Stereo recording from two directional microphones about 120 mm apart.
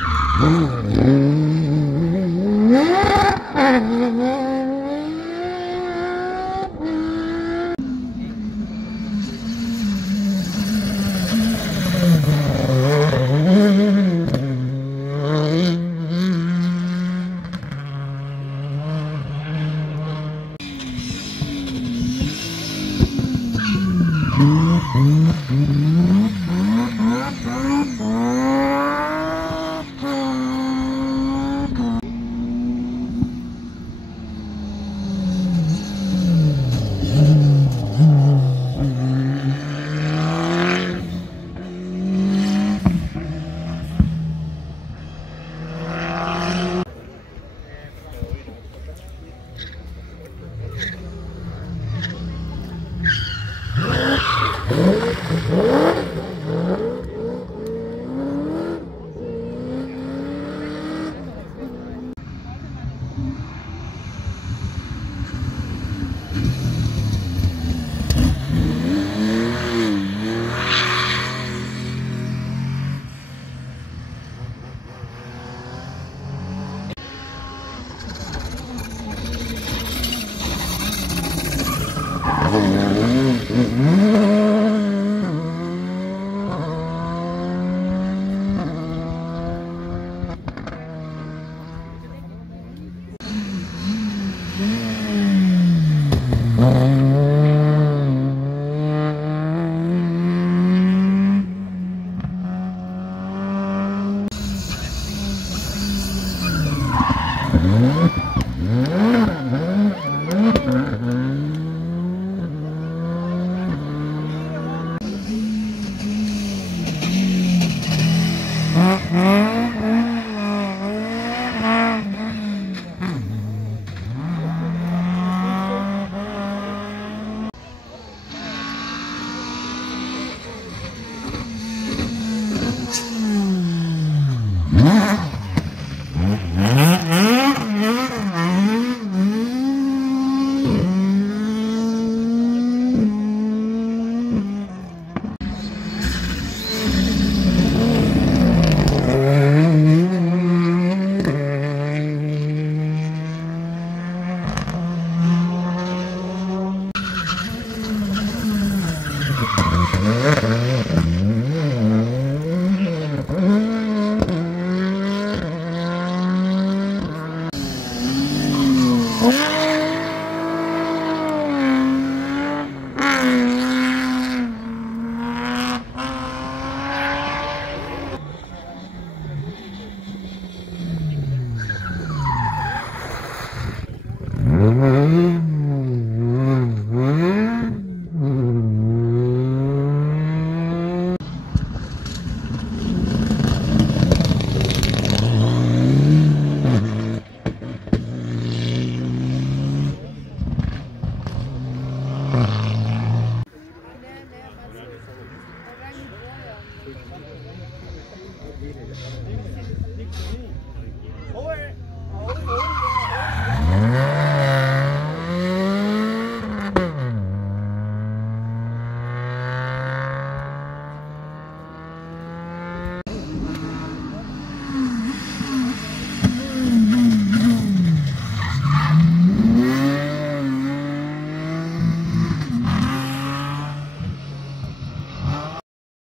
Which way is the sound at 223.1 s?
30° left (ahead or behind).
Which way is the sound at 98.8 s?
5° left (ahead or behind).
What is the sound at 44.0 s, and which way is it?
Music, 15° right (ahead or behind).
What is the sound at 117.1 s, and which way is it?
Music, 40° left (ahead or behind).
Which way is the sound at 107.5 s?
15° left (ahead or behind).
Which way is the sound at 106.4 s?
25° left (ahead or behind).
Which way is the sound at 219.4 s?
5° left (ahead or behind).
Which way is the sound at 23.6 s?
30° left (ahead or behind).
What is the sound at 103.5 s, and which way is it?
Vehicle, 30° right (ahead or behind).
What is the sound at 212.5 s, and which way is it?
Vehicle, 25° left (ahead or behind).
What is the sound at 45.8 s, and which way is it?
Vehicle, 25° right (ahead or behind).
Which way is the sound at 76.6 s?
25° right (ahead or behind).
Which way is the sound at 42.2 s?
Centre (ahead or behind).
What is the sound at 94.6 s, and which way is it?
Vehicle, 20° left (ahead or behind).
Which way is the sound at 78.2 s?
30° left (ahead or behind).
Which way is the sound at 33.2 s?
35° left (ahead or behind).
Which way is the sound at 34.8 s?
30° left (ahead or behind).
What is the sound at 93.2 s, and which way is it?
Vehicle, 25° left (ahead or behind).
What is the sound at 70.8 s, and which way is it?
Vehicle, 10° left (ahead or behind).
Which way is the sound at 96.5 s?
Centre (ahead or behind).